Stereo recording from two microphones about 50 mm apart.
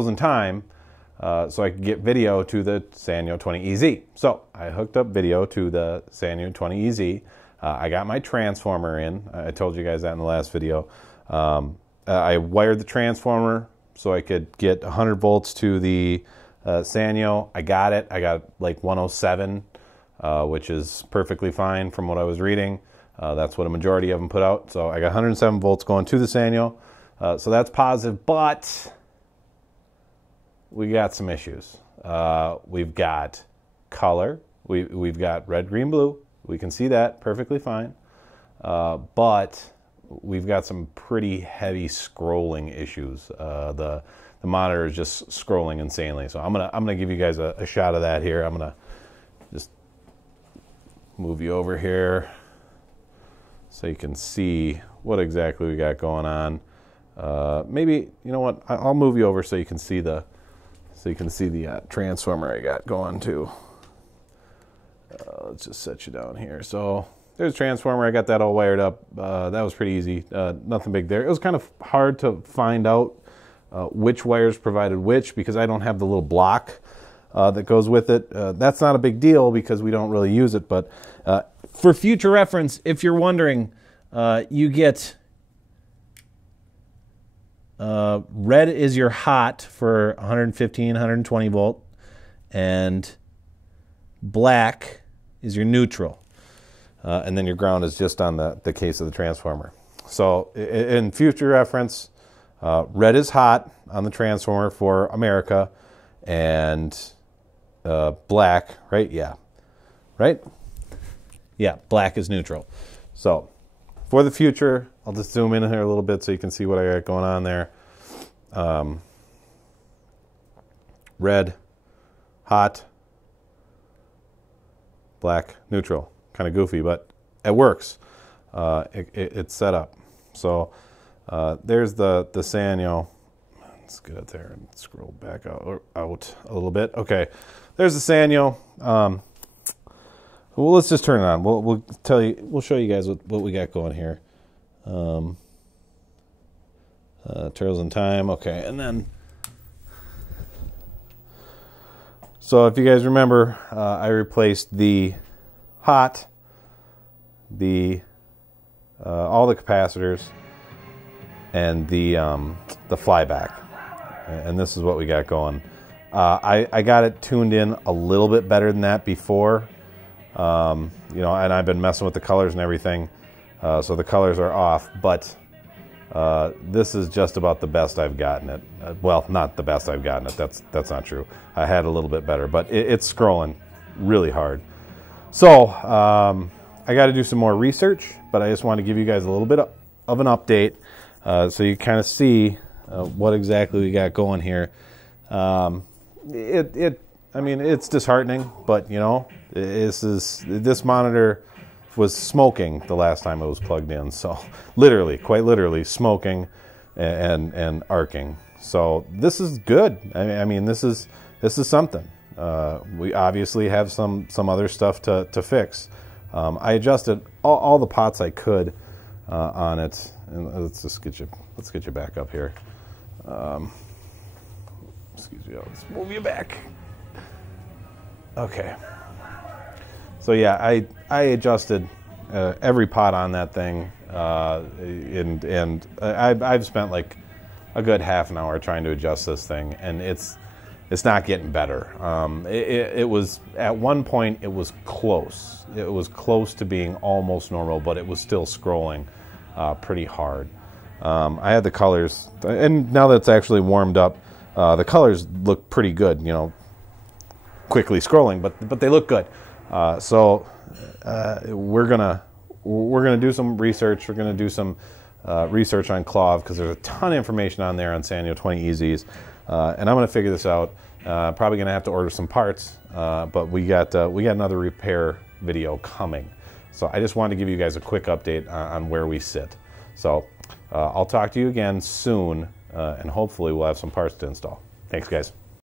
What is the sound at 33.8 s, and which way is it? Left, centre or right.
Speech, left.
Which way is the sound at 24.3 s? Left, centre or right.
Left.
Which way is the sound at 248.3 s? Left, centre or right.
Left.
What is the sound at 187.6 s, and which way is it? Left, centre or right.
Speech, left.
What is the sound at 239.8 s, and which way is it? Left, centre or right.
Speech, left.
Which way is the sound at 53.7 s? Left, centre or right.
Centre.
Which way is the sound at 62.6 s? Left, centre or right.
Left.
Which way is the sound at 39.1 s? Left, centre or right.
Left.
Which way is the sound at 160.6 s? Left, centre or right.
Centre.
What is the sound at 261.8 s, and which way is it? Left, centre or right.
Speech, centre.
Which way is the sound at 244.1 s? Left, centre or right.
Left.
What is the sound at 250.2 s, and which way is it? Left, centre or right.
Speech, left.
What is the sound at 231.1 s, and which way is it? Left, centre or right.
Speech, centre.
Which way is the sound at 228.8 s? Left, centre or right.
Centre.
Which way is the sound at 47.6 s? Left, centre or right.
Left.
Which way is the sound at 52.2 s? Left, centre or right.
Left.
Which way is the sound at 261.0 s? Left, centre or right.
Centre.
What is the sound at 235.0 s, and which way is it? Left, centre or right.
Speech, centre.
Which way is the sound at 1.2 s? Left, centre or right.
Left.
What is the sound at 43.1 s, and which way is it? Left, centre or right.
A man's voice, left.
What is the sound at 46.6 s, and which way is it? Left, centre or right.
A man's voice, left.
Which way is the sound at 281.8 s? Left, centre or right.
Left.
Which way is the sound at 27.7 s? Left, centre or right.
Left.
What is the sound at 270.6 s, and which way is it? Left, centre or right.
Speech, left.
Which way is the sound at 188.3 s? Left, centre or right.
Left.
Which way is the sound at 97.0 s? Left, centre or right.
Left.